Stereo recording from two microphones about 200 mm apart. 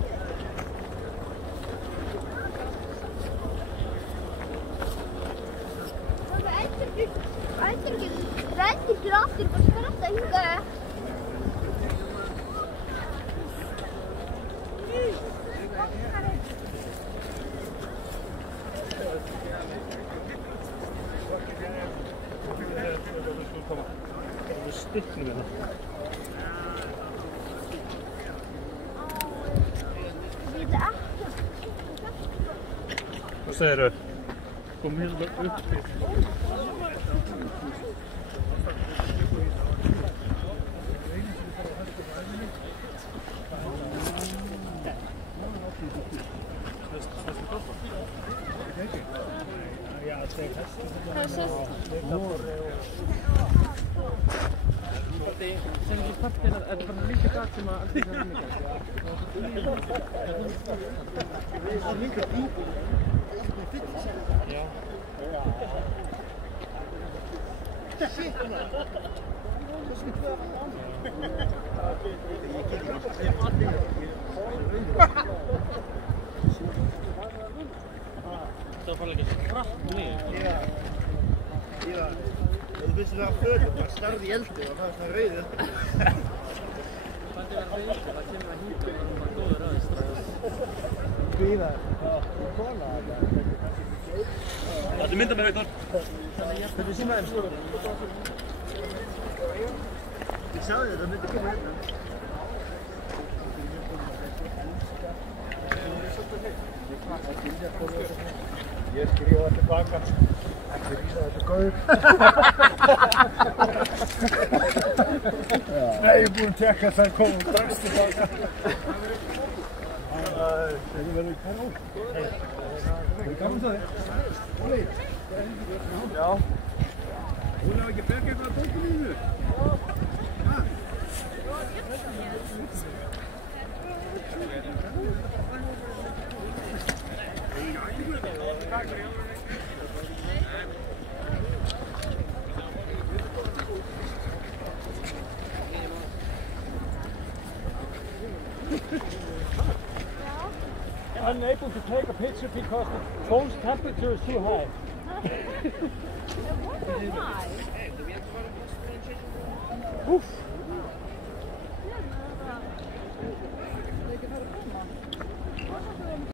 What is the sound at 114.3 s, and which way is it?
Speech, 15° left (ahead or behind).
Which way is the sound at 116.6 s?
40° left (ahead or behind).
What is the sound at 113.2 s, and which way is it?
Speech, 5° left (ahead or behind).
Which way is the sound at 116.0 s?
25° left (ahead or behind).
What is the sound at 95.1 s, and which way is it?
Speech, 50° left (ahead or behind).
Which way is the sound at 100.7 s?
65° left (ahead or behind).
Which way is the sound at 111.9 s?
10° right (ahead or behind).